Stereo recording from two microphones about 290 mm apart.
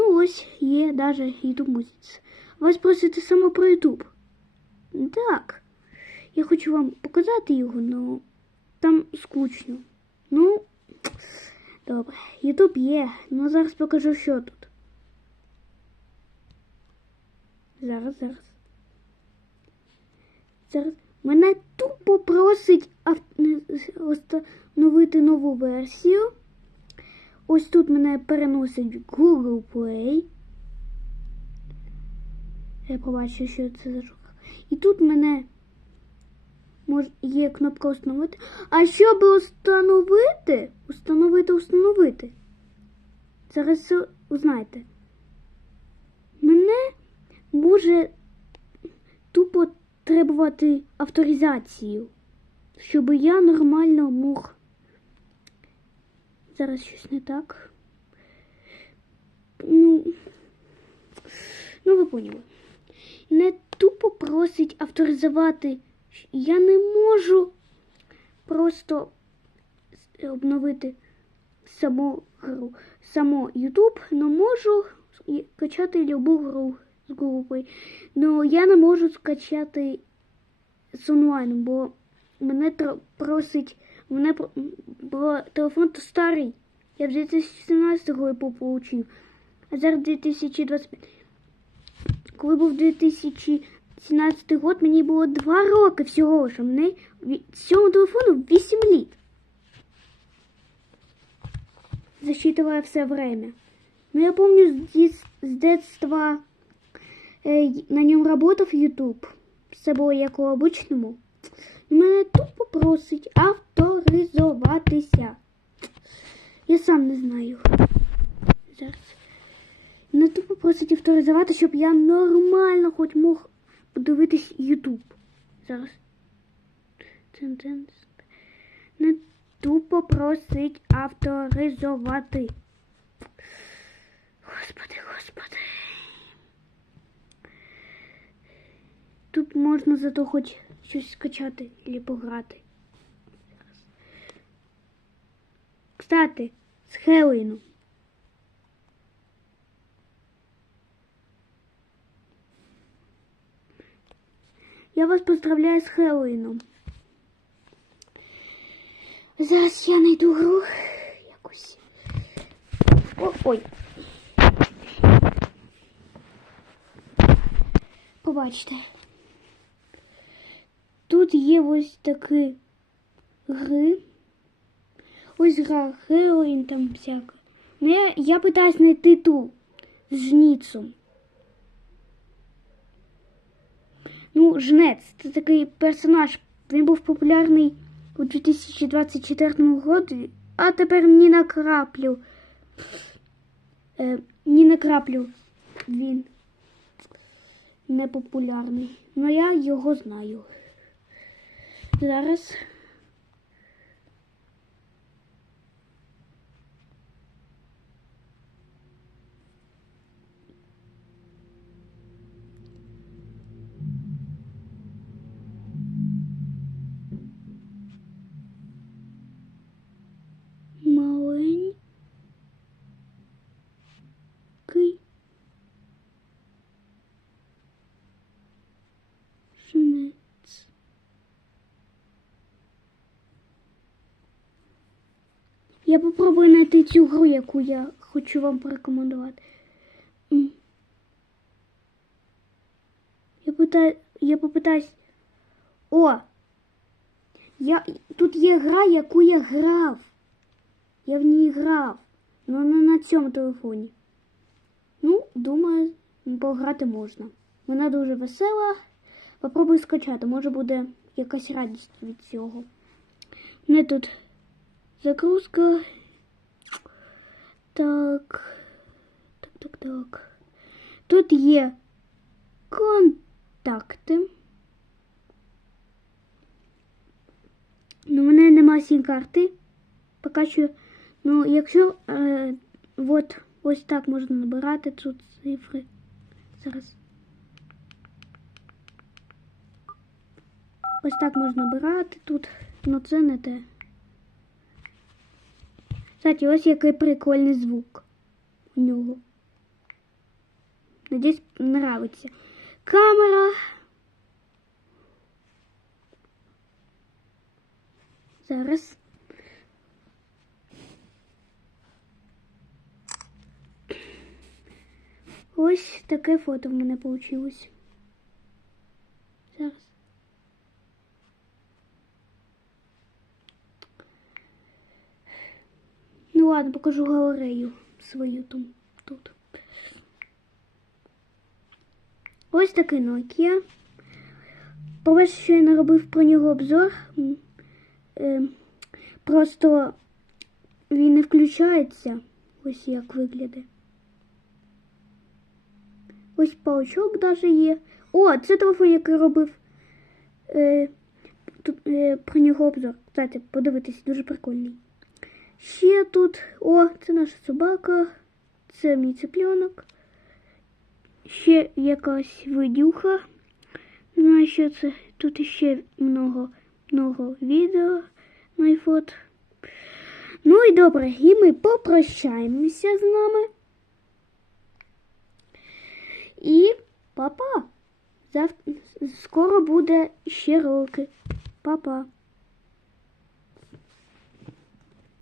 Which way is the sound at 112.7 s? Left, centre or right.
Centre.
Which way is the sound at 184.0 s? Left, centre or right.
Centre.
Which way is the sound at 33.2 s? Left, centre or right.
Centre.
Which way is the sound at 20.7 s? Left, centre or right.
Centre.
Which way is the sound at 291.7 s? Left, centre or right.
Centre.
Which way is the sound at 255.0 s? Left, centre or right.
Centre.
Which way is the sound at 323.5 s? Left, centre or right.
Centre.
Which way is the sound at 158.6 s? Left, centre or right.
Centre.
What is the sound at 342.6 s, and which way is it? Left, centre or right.
Speech, centre.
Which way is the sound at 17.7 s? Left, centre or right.
Centre.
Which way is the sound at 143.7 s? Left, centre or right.
Centre.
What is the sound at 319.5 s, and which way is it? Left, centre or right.
A woman's voice, centre.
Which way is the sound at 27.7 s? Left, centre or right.
Centre.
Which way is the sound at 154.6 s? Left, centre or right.
Centre.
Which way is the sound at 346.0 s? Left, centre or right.
Centre.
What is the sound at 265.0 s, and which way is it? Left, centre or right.
Speech, centre.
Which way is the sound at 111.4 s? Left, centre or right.
Centre.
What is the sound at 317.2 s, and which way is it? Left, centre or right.
Speech, centre.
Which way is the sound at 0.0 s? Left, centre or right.
Centre.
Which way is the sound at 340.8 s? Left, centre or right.
Centre.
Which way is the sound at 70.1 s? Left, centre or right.
Centre.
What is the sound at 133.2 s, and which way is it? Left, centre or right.
Whispering, centre.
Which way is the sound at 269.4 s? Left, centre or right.
Centre.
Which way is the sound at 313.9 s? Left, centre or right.
Centre.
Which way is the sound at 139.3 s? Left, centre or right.
Centre.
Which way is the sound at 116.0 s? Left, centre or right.
Centre.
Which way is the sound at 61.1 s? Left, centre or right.
Centre.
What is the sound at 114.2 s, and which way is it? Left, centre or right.
Music, centre.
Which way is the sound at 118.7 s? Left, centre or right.
Centre.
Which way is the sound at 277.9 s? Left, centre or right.
Centre.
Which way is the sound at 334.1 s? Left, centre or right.
Centre.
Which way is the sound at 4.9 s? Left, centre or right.
Centre.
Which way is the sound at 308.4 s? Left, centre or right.
Centre.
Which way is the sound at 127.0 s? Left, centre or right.
Centre.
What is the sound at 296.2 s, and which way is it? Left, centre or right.
Speech, centre.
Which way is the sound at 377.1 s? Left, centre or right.
Centre.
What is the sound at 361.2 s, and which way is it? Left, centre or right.
Speech, centre.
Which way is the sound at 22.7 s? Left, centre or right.
Centre.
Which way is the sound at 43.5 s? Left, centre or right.
Centre.